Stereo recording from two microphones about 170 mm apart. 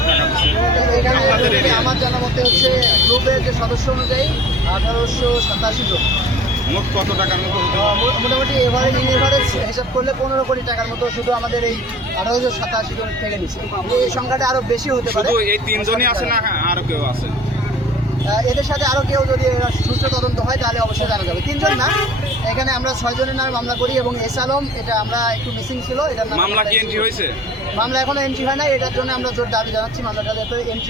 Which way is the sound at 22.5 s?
20° right (ahead or behind).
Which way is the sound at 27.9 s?
20° right (ahead or behind).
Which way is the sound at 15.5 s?
60° right (ahead or behind).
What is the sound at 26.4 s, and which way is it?
Speech, 60° right (ahead or behind).